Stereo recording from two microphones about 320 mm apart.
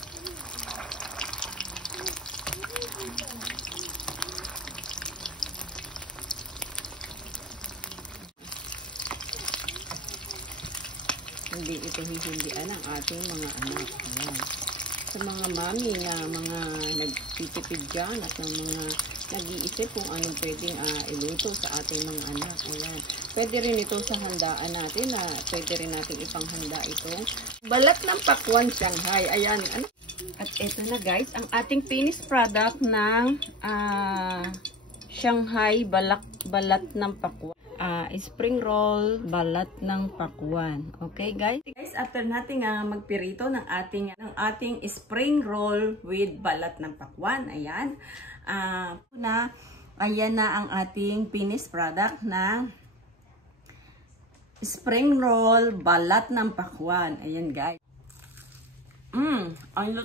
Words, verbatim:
Hindi ito hihindian ang ating mga anak. Ayan. Sa mga mami na mga nagtitipid dyan at ng mga nag-iisip kung anong pwedeng uh, iluto sa ating mga anak. Ayan. Pwede rin ito sa handaan natin na uh, pwede rin natin ipanghanda ito. Balat ng pakwan Shanghai. Ayan. At ito na guys, ang ating finished product ng uh, Shanghai balak, balat ng pakwan. Uh, spring roll, balat ng pakwan. Okay guys? Guys, after natin uh, magpirito ng ating, ng ating spring roll with balat ng pakwan. Ayan. Uh, na, ayan na ang ating finished product na spring roll, balat ng pakwan. Ayan guys. Mmm, ang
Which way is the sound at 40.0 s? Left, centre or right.
Centre.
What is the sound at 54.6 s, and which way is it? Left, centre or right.
A woman's voice, centre.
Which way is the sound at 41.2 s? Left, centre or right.
Centre.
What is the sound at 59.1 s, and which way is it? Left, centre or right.
Speech, centre.